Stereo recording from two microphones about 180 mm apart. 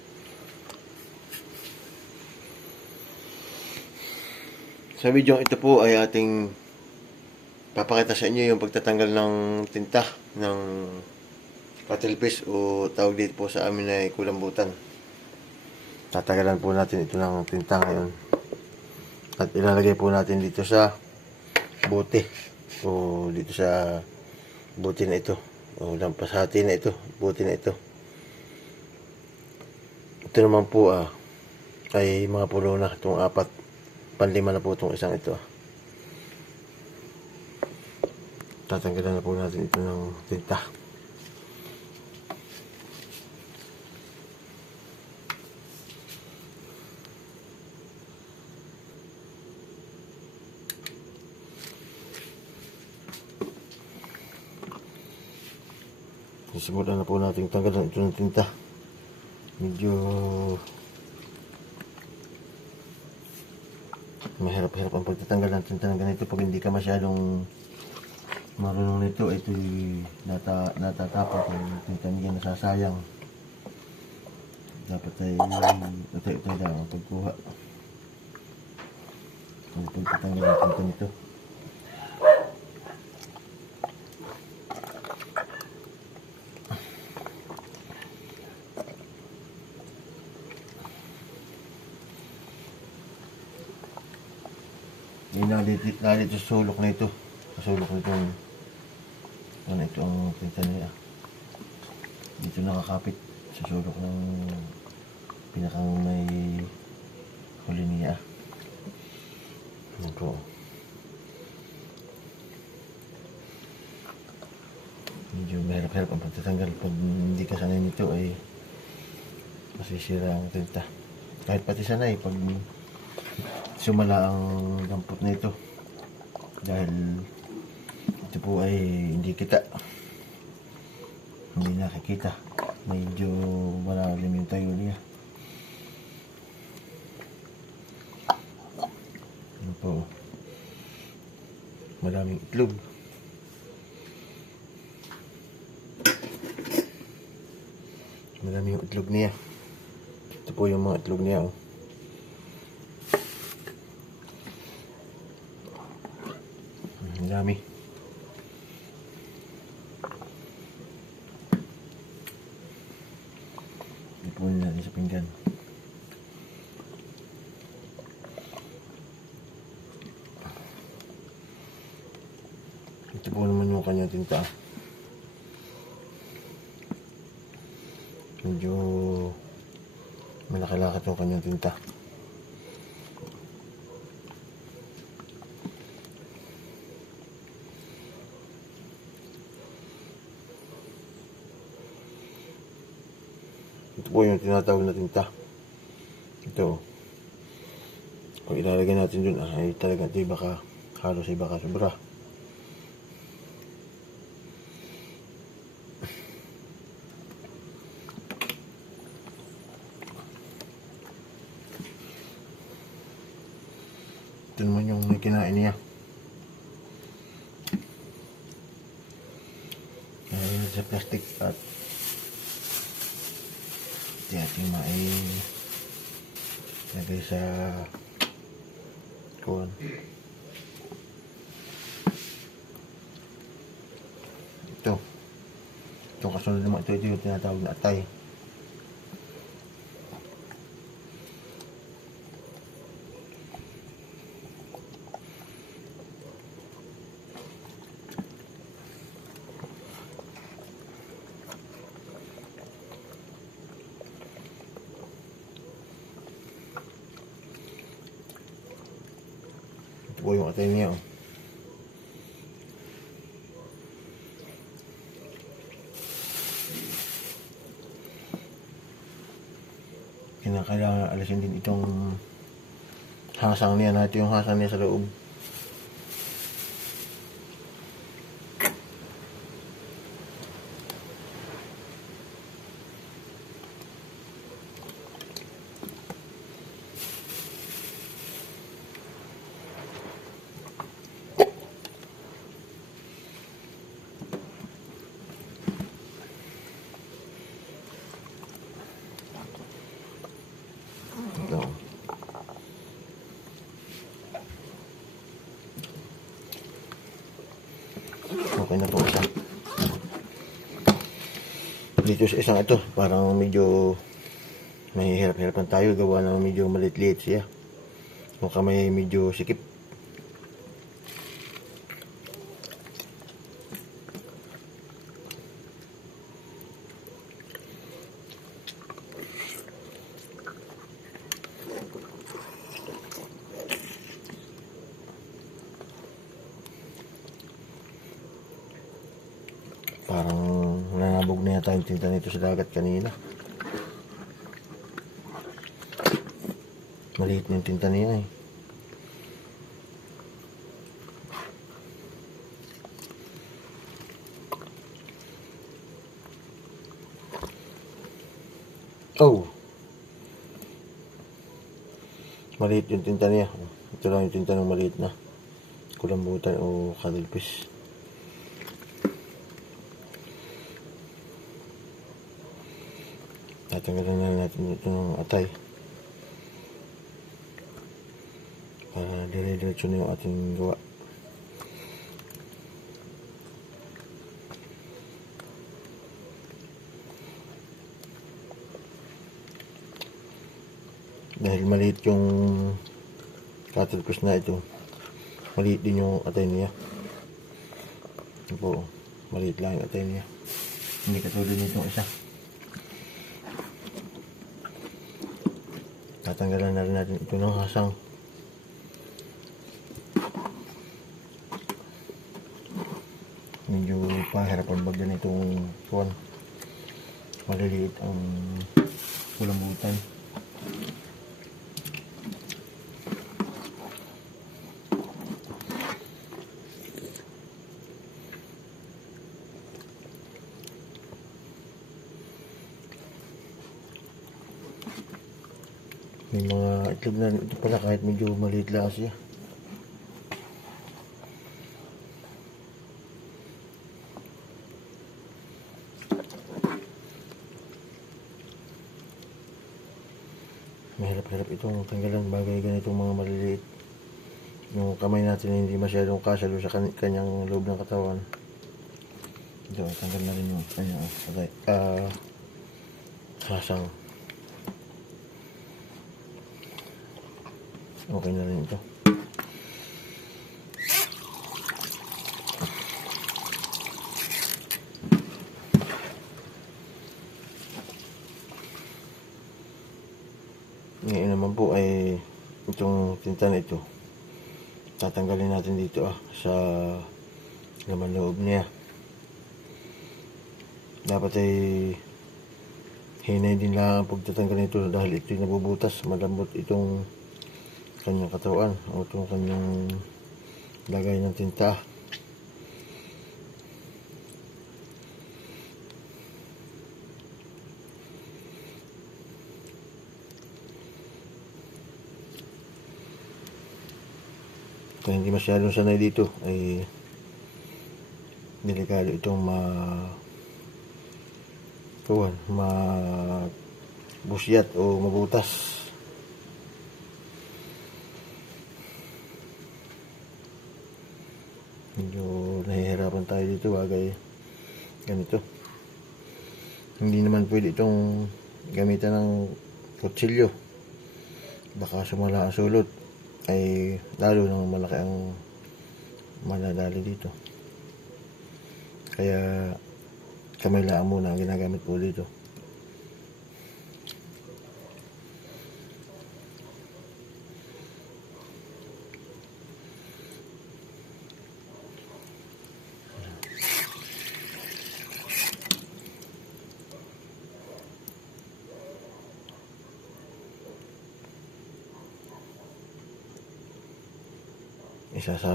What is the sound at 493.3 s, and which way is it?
Speech, 45° left (ahead or behind).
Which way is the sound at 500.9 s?
40° left (ahead or behind).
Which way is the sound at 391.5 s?
45° left (ahead or behind).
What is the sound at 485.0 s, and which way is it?
Speech, 40° left (ahead or behind).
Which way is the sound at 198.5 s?
35° left (ahead or behind).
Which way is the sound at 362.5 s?
35° left (ahead or behind).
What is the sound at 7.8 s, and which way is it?
Speech, 5° left (ahead or behind).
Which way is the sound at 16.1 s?
10° left (ahead or behind).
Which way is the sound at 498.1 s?
40° left (ahead or behind).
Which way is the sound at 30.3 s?
5° left (ahead or behind).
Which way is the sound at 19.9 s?
5° right (ahead or behind).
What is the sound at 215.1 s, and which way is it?
Speech, 55° left (ahead or behind).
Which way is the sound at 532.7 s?
45° left (ahead or behind).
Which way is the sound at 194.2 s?
40° left (ahead or behind).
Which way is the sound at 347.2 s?
60° left (ahead or behind).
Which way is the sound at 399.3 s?
35° left (ahead or behind).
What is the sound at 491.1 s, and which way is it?
Speech, 45° left (ahead or behind).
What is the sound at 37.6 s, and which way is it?
Writing, 40° right (ahead or behind).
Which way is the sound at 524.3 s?
40° left (ahead or behind).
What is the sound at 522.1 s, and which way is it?
Speech, 40° left (ahead or behind).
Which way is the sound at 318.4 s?
45° left (ahead or behind).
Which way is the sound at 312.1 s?
45° left (ahead or behind).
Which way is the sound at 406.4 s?
55° left (ahead or behind).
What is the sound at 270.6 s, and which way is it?
Speech, 60° left (ahead or behind).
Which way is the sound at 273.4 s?
55° left (ahead or behind).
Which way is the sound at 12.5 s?
10° right (ahead or behind).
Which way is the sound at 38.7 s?
5° left (ahead or behind).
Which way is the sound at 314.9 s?
50° left (ahead or behind).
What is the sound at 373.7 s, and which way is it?
Speech, 45° left (ahead or behind).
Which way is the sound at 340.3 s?
55° left (ahead or behind).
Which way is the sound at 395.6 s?
45° left (ahead or behind).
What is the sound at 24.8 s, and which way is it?
Speech, centre (ahead or behind).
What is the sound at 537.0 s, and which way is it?
Speech, 55° left (ahead or behind).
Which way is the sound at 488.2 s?
40° left (ahead or behind).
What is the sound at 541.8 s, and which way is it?
Speech, 50° left (ahead or behind).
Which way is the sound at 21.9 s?
5° right (ahead or behind).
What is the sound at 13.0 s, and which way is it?
Speech, centre (ahead or behind).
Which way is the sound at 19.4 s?
5° left (ahead or behind).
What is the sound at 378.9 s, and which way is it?
Speech, 45° left (ahead or behind).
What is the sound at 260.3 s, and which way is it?
Speech, 45° left (ahead or behind).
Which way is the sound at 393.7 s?
45° left (ahead or behind).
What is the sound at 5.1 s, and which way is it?
Speech, 15° left (ahead or behind).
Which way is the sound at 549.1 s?
50° left (ahead or behind).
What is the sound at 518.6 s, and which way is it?
Speech, 45° left (ahead or behind).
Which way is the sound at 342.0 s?
55° left (ahead or behind).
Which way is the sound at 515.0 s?
45° left (ahead or behind).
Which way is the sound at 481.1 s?
45° left (ahead or behind).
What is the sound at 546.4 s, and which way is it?
Speech, 50° left (ahead or behind).